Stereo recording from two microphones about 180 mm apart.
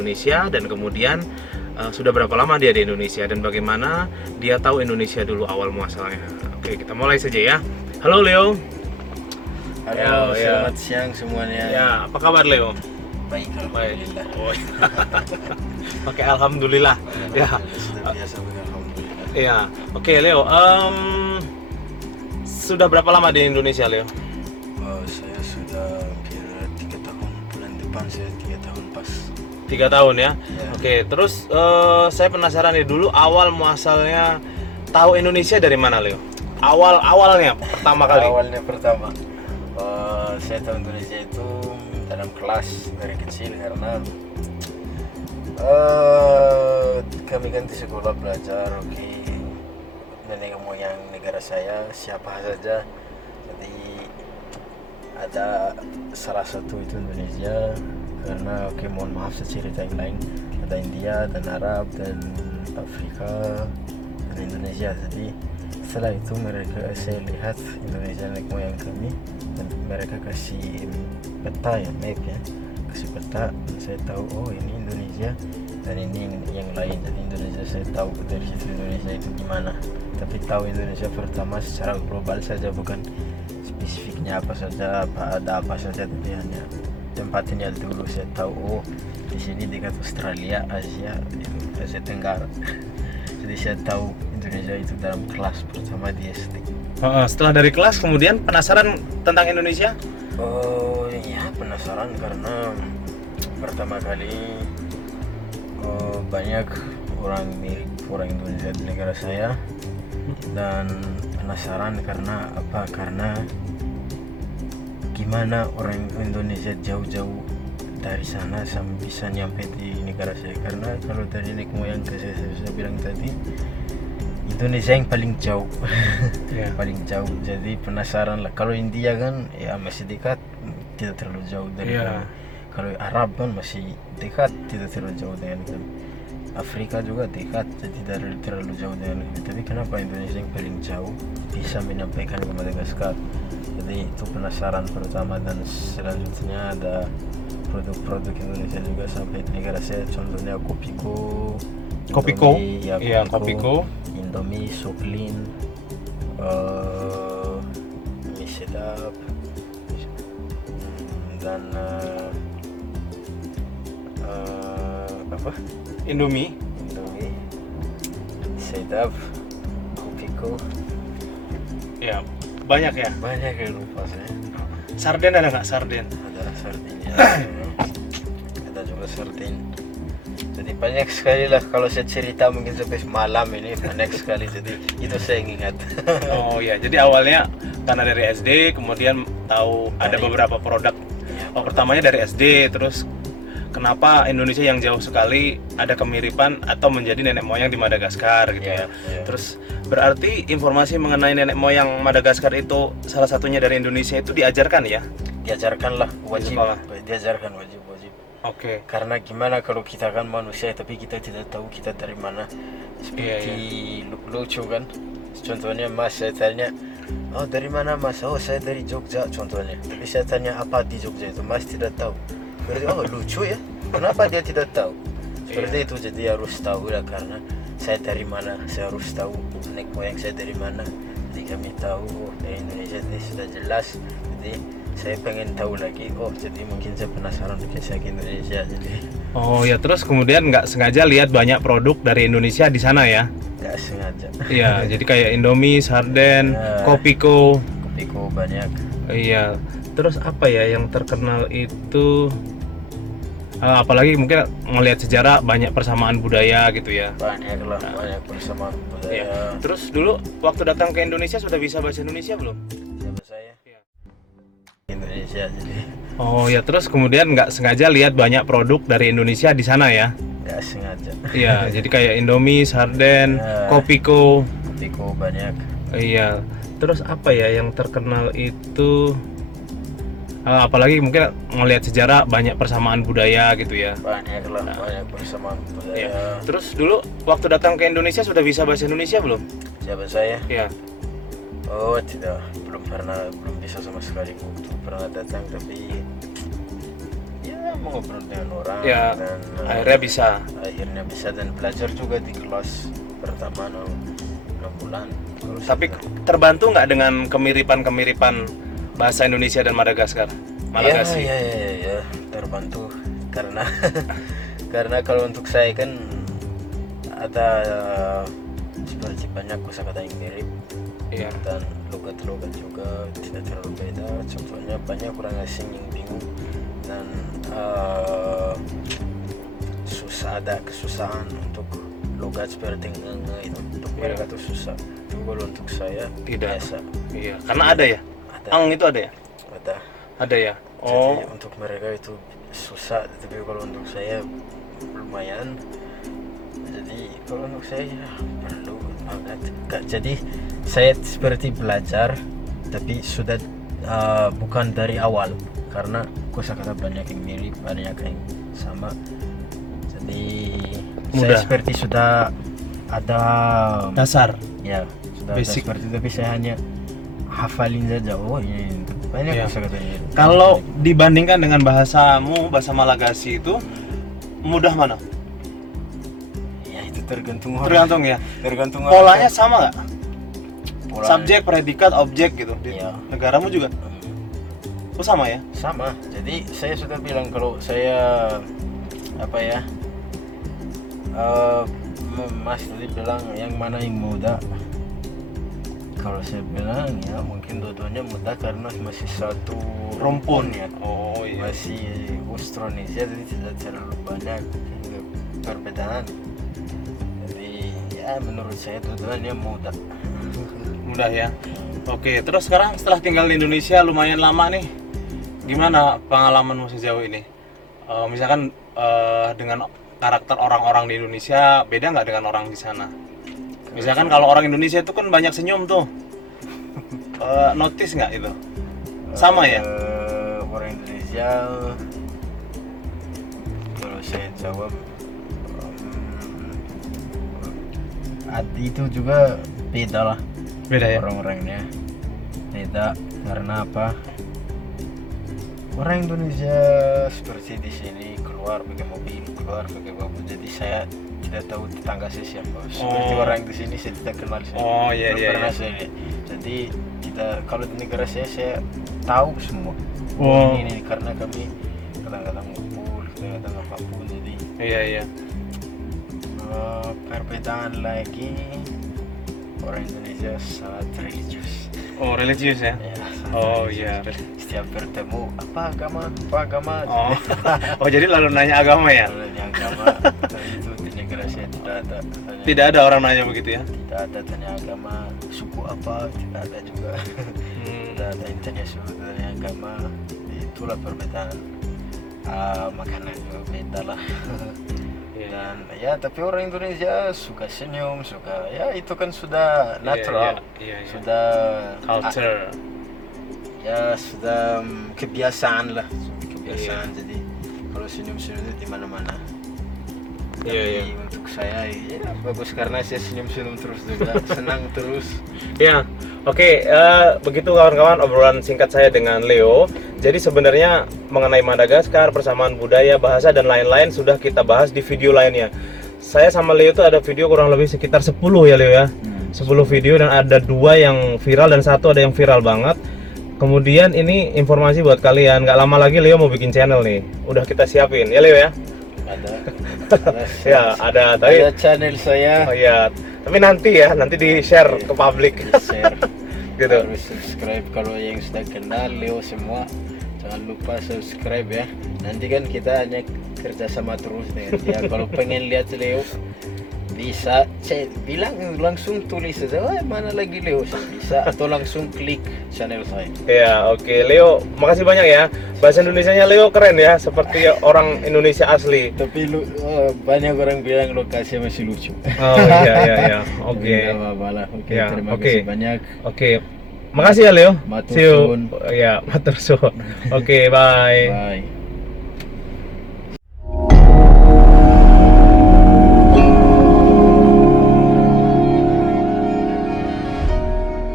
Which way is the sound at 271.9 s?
50° left (ahead or behind).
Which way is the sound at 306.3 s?
50° left (ahead or behind).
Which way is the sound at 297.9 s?
20° right (ahead or behind).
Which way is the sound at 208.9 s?
10° right (ahead or behind).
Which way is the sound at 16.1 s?
35° left (ahead or behind).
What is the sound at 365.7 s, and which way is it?
Speech, 10° right (ahead or behind).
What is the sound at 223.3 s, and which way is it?
Speech, 15° right (ahead or behind).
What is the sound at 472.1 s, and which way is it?
Speech, 45° left (ahead or behind).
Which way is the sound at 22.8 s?
30° left (ahead or behind).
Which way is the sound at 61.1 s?
15° right (ahead or behind).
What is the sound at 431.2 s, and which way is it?
Speech, 10° right (ahead or behind).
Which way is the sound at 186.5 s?
50° left (ahead or behind).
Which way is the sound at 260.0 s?
50° left (ahead or behind).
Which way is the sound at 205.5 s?
10° right (ahead or behind).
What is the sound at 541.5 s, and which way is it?
Speech, 10° right (ahead or behind).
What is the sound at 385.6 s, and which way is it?
Speech, 5° right (ahead or behind).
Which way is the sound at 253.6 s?
50° left (ahead or behind).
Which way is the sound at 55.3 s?
20° right (ahead or behind).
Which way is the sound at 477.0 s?
50° left (ahead or behind).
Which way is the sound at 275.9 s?
50° left (ahead or behind).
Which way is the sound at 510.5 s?
30° left (ahead or behind).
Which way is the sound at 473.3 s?
45° left (ahead or behind).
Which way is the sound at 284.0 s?
15° right (ahead or behind).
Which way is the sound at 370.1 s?
45° left (ahead or behind).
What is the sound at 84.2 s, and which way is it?
Speech, 15° right (ahead or behind).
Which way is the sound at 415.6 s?
45° left (ahead or behind).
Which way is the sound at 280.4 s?
50° left (ahead or behind).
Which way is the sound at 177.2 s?
50° left (ahead or behind).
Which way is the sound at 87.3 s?
15° right (ahead or behind).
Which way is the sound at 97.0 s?
50° left (ahead or behind).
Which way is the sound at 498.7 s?
5° right (ahead or behind).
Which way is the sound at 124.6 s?
10° right (ahead or behind).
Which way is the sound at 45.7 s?
15° right (ahead or behind).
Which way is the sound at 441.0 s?
Centre (ahead or behind).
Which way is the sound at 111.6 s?
10° right (ahead or behind).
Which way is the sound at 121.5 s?
5° right (ahead or behind).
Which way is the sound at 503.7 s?
Centre (ahead or behind).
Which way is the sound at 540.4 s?
20° left (ahead or behind).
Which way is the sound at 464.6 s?
45° left (ahead or behind).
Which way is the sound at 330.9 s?
15° right (ahead or behind).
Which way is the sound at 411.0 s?
50° left (ahead or behind).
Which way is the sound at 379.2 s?
50° left (ahead or behind).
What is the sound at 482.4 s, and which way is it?
A man's voice, 40° left (ahead or behind).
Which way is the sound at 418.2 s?
45° left (ahead or behind).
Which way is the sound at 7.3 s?
5° right (ahead or behind).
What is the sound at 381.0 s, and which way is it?
Music, 50° left (ahead or behind).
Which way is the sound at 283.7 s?
50° left (ahead or behind).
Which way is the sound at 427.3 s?
45° left (ahead or behind).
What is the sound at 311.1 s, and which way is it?
Speech, 15° right (ahead or behind).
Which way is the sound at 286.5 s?
50° left (ahead or behind).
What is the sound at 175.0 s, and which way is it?
Speech, 50° left (ahead or behind).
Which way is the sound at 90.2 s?
Centre (ahead or behind).